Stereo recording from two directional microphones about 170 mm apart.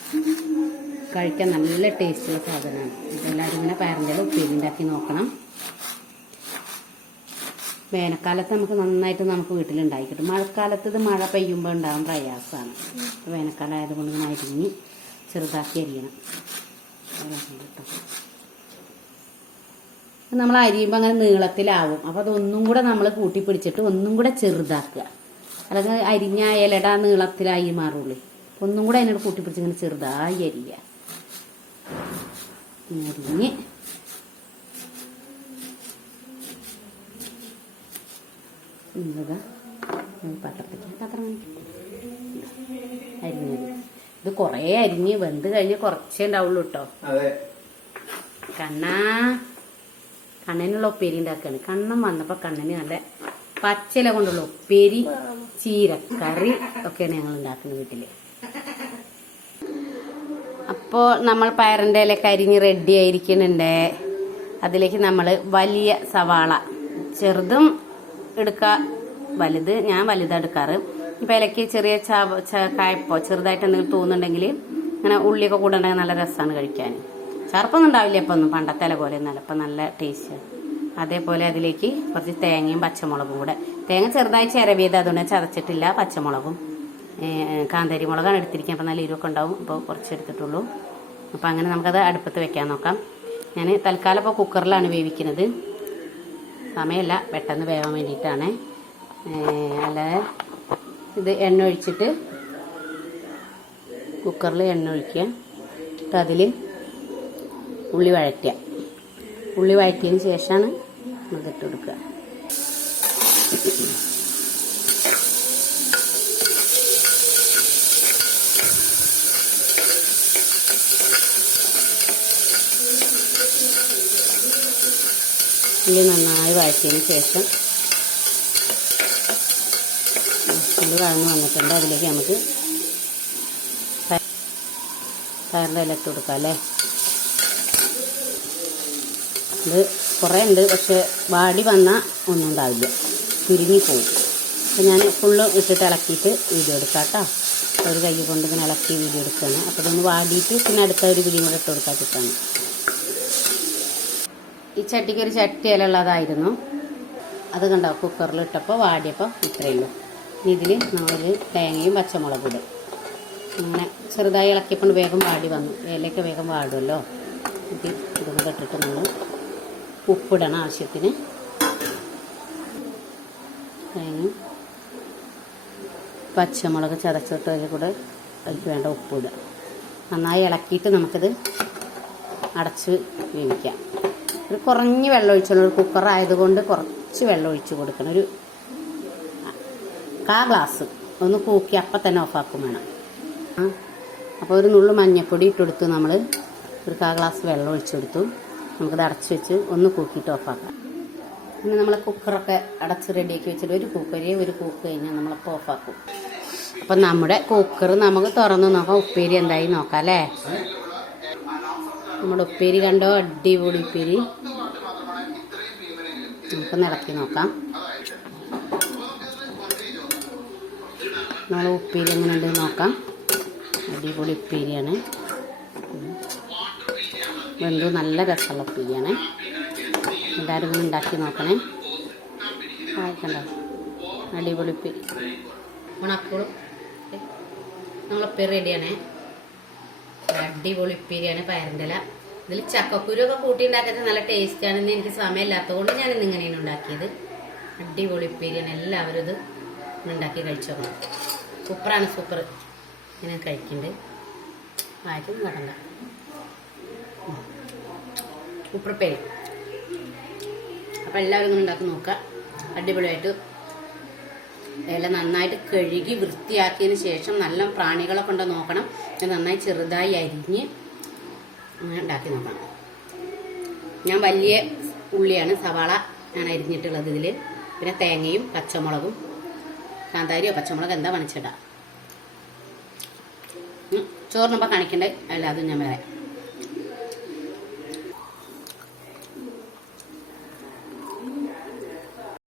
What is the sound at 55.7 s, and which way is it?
A woman's voice, 15° left (ahead or behind).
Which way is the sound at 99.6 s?
5° left (ahead or behind).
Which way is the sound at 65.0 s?
10° left (ahead or behind).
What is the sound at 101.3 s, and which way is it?
Speech, 10° left (ahead or behind).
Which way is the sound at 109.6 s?
15° left (ahead or behind).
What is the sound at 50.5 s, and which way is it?
A woman's voice, 5° left (ahead or behind).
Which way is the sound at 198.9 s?
10° left (ahead or behind).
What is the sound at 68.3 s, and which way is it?
A woman's voice, 10° left (ahead or behind).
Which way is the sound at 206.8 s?
Centre (ahead or behind).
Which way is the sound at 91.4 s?
10° left (ahead or behind).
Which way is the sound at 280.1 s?
80° right.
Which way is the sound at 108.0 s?
10° left (ahead or behind).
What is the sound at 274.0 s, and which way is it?
A woman's voice, 70° right (ahead or behind).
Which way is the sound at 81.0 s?
10° left (ahead or behind).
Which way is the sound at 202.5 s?
15° left (ahead or behind).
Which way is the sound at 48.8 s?
5° right (ahead or behind).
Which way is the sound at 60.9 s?
5° right (ahead or behind).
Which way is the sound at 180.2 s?
15° left (ahead or behind).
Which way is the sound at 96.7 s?
5° left (ahead or behind).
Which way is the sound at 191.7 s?
15° left (ahead or behind).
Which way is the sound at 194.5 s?
15° left (ahead or behind).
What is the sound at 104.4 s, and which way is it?
Speech, 5° left (ahead or behind).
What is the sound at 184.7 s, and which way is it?
A woman's voice, 15° left (ahead or behind).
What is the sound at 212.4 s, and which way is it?
Speech, 30° left (ahead or behind).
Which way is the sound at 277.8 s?
65° right (ahead or behind).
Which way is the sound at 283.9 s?
90° right.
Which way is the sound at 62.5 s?
10° left (ahead or behind).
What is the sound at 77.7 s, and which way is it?
A woman's voice, 15° left (ahead or behind).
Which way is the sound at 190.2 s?
20° left (ahead or behind).